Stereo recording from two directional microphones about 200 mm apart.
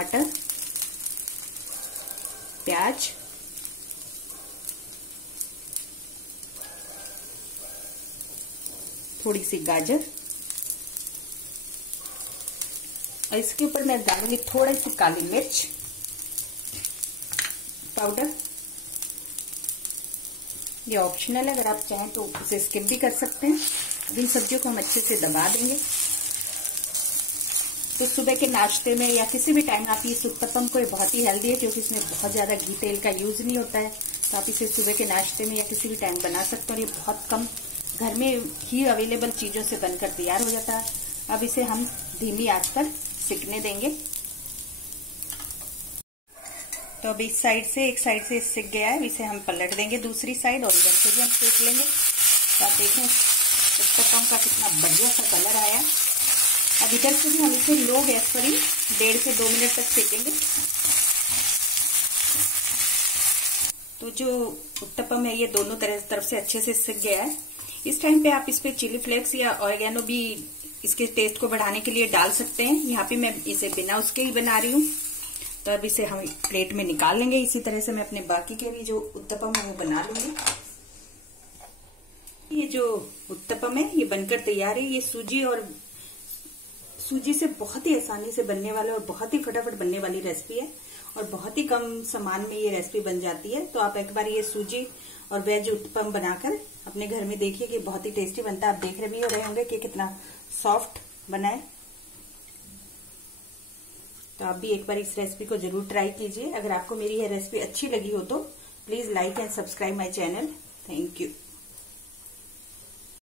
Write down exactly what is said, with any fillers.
टमाटर, प्याज, थोड़ी सी गाजर और इसके ऊपर मैं डालूंगी थोड़ी सी काली मिर्च पाउडर। ये ऑप्शनल है, अगर आप चाहें तो इसे स्किप भी कर सकते हैं। अब इन सब्जियों को हम अच्छे से दबा देंगे। तो सुबह के नाश्ते में या किसी भी टाइम आप इस उत्तपम को, ये बहुत ही हेल्दी है क्योंकि इसमें बहुत ज्यादा घी तेल का यूज नहीं होता है। तो आप इसे सुबह के नाश्ते में या किसी भी टाइम बना सकते हो। ये बहुत कम घर में ही अवेलेबल चीजों से बनकर तैयार हो जाता है। अब इसे हम धीमी आंच पर सिकने देंगे। तो अब इस साइड से एक साइड से सिक गया है, इसे हम पलट देंगे दूसरी साइड और इधर से भी हम सेक लेंगे। तो आप देखें उत्तपम का कितना बढ़िया सा कलर आया। अब इधर से भी हम इसे लो गैस पर ही डेढ़ से दो मिनट तक सेकेंगे। तो जो उत्तपम है ये दोनों तरफ से अच्छे से सिक गया है। इस टाइम पे आप इस पे चिली फ्लेक्स या ऑरिगेनो भी इसके टेस्ट को बढ़ाने के लिए डाल सकते हैं। यहाँ पे मैं इसे बिना उसके ही बना रही हूँ। तो अब इसे हम प्लेट में निकाल लेंगे। इसी तरह से मैं अपने बाकी के भी जो उत्तपम है वो बना लूंगी। ये जो उत्तपम है ये बनकर तैयार है। ये सूजी और सूजी से बहुत ही आसानी से बनने वाला और बहुत ही फटाफट बनने वाली रेसिपी है और बहुत ही कम सामान में ये रेसिपी बन जाती है। तो आप एक बार ये सूजी और वेज उत्तपम बनाकर अपने घर में देखिए कि बहुत ही टेस्टी बनता है। आप देख रहे भी हो रहे होंगे कि कितना सॉफ्ट बना है। तो आप भी एक बार इस रेसिपी को जरूर ट्राई कीजिए। अगर आपको मेरी यह रेसिपी अच्छी लगी हो तो please like and subscribe my channel. Thank you.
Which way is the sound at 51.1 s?
Centre (ahead or behind).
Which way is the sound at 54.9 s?
Centre (ahead or behind).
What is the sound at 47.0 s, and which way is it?
Speech, 40° left (ahead or behind).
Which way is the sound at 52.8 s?
Centre (ahead or behind).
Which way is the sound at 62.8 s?
Centre (ahead or behind).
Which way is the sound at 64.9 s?
35° left (ahead or behind).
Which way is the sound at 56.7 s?
Centre (ahead or behind).